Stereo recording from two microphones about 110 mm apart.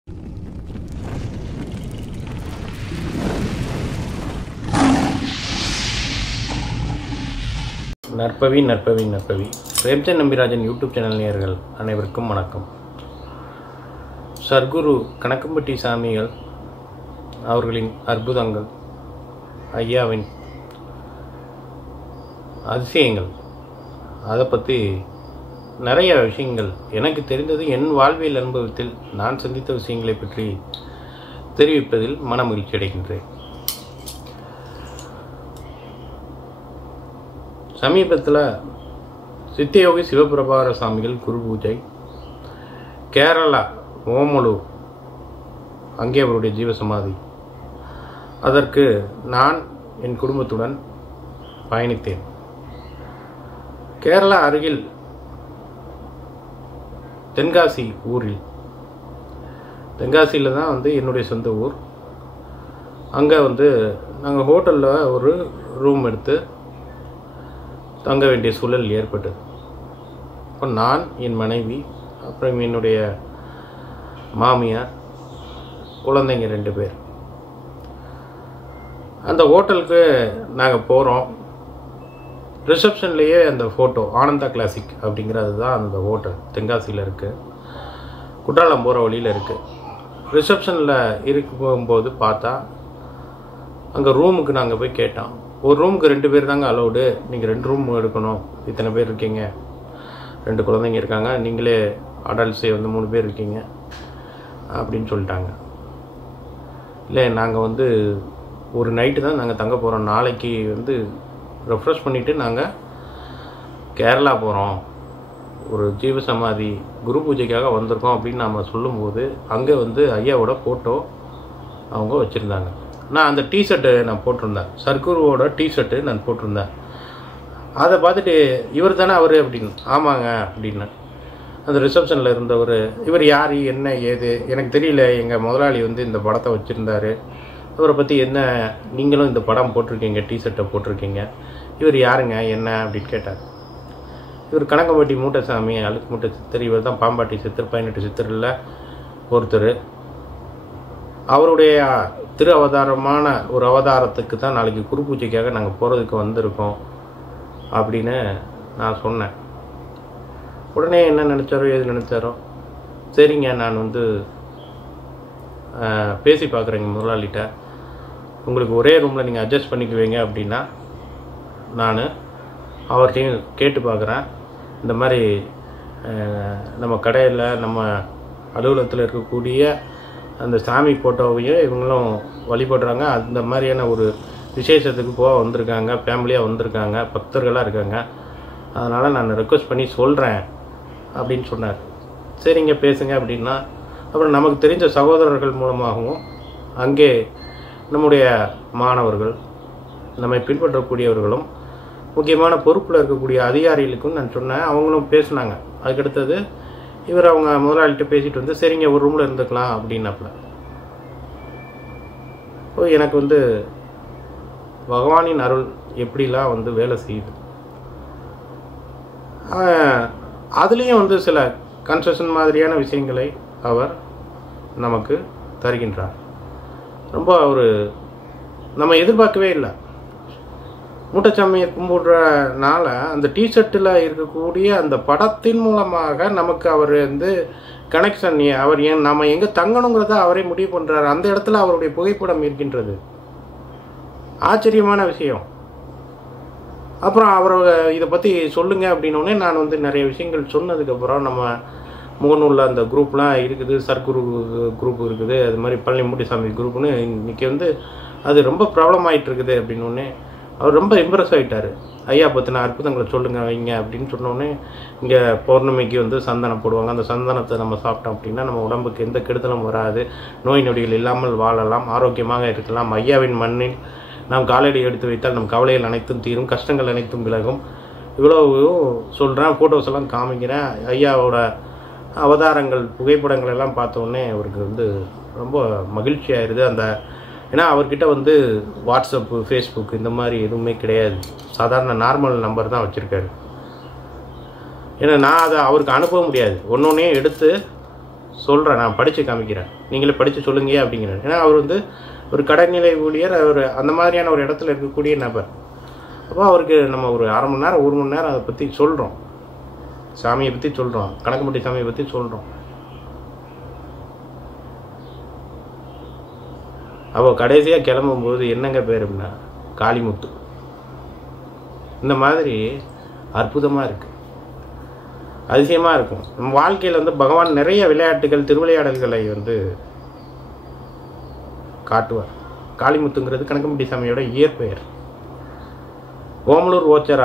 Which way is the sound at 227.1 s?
10° left (ahead or behind).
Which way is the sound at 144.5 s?
10° left (ahead or behind).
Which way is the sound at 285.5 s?
10° left (ahead or behind).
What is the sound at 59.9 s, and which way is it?
A man's voice, 10° left (ahead or behind).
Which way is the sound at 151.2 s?
15° left (ahead or behind).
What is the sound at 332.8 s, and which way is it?
A man's voice, 10° left (ahead or behind).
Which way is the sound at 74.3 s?
10° left (ahead or behind).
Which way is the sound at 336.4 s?
10° left (ahead or behind).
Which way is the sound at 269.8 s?
10° left (ahead or behind).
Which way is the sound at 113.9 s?
10° left (ahead or behind).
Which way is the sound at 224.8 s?
10° left (ahead or behind).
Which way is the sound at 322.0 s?
15° left (ahead or behind).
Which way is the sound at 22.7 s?
15° left (ahead or behind).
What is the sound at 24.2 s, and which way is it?
Speech, 10° left (ahead or behind).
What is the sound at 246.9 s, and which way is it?
A man's voice, 15° left (ahead or behind).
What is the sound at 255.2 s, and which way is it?
Speech, 15° left (ahead or behind).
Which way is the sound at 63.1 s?
10° left (ahead or behind).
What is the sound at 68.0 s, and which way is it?
Speech, 15° left (ahead or behind).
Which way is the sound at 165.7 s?
10° left (ahead or behind).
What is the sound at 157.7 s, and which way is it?
A man's voice, 10° left (ahead or behind).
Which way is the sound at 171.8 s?
15° left (ahead or behind).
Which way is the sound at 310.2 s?
10° left (ahead or behind).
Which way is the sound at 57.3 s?
15° left (ahead or behind).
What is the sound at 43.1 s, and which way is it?
Speech, 15° left (ahead or behind).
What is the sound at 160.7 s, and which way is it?
A man's voice, 10° left (ahead or behind).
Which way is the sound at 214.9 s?
5° left (ahead or behind).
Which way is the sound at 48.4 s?
15° left (ahead or behind).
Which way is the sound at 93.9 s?
15° left (ahead or behind).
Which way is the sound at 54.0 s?
15° left (ahead or behind).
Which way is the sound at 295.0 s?
10° left (ahead or behind).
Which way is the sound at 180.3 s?
15° left (ahead or behind).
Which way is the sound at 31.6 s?
10° left (ahead or behind).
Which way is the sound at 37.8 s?
10° left (ahead or behind).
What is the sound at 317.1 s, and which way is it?
A man's voice, 10° left (ahead or behind).